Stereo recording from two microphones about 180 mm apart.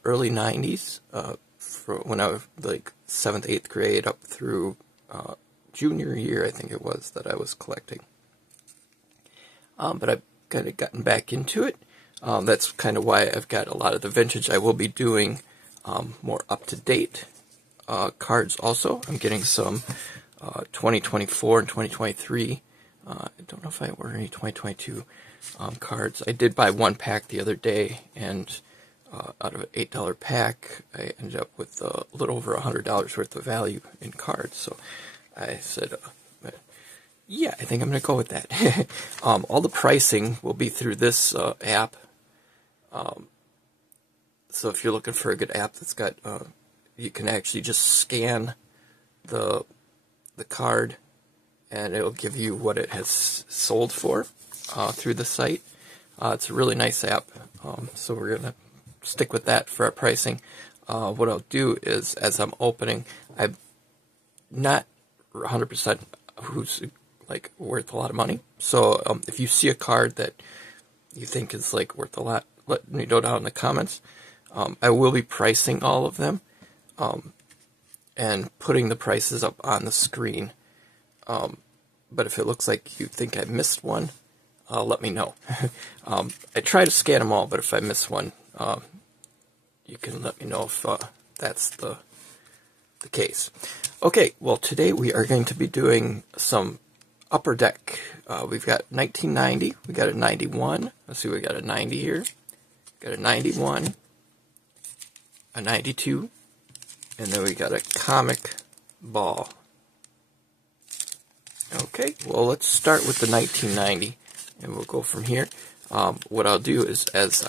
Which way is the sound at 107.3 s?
10° right (ahead or behind).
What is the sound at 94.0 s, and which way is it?
Speech, 10° right (ahead or behind).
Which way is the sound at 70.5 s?
15° right (ahead or behind).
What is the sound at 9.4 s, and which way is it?
Speech, 10° right (ahead or behind).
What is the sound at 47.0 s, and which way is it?
Speech, 15° right (ahead or behind).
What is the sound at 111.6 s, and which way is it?
Speech, 15° right (ahead or behind).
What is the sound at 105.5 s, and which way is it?
Speech, 10° right (ahead or behind).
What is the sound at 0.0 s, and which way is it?
Speech, 15° right (ahead or behind).